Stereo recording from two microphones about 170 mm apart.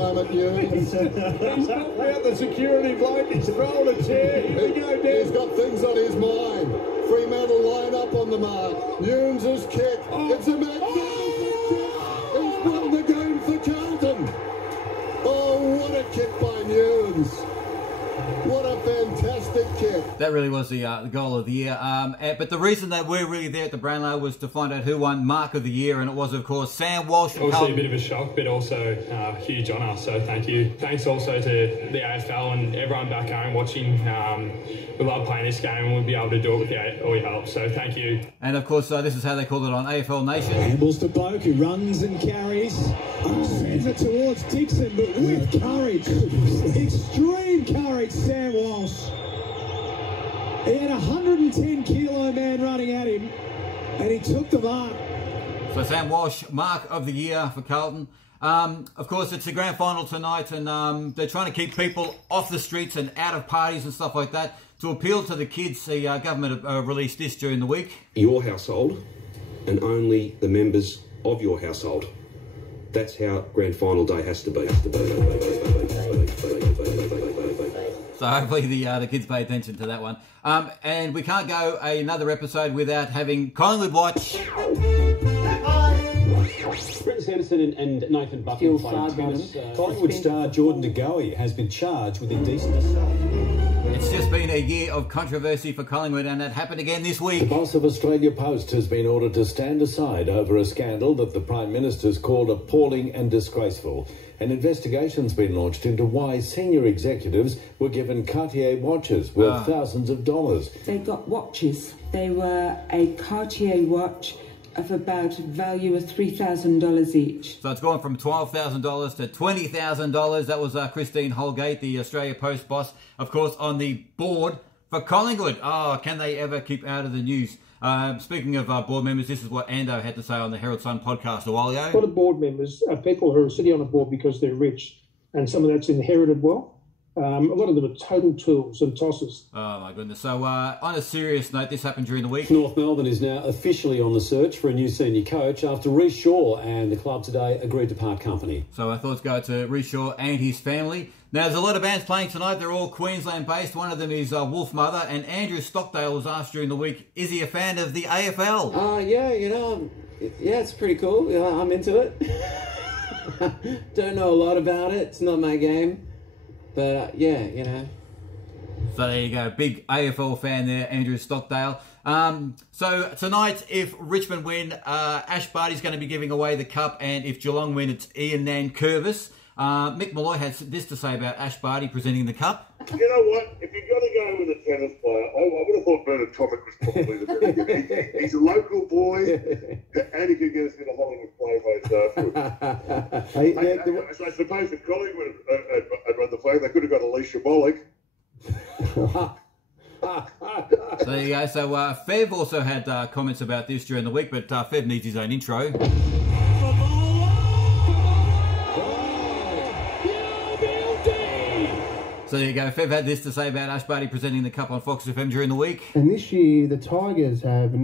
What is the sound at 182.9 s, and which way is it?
A man's voice, 35° left (ahead or behind).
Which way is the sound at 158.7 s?
35° left (ahead or behind).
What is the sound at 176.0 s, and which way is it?
A man's voice, 10° left (ahead or behind).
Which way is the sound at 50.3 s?
35° left (ahead or behind).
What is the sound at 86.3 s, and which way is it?
Music, 35° left (ahead or behind).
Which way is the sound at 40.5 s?
35° left (ahead or behind).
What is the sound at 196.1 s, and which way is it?
Speech, 35° left (ahead or behind).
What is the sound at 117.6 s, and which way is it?
Speech, 15° left (ahead or behind).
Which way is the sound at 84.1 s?
35° left (ahead or behind).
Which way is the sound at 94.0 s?
20° left (ahead or behind).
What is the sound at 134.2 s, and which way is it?
Speech, 40° left (ahead or behind).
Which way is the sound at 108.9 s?
35° left (ahead or behind).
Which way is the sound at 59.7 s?
10° left (ahead or behind).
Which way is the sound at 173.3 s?
5° left (ahead or behind).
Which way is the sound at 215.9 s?
35° left (ahead or behind).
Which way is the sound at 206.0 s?
35° left (ahead or behind).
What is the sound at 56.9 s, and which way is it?
A man's voice, 15° left (ahead or behind).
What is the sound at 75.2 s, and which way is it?
Music, 35° left (ahead or behind).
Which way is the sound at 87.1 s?
35° left (ahead or behind).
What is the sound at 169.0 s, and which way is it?
A man's voice, 15° left (ahead or behind).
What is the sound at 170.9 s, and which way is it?
A man's voice, 15° left (ahead or behind).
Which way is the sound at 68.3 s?
35° left (ahead or behind).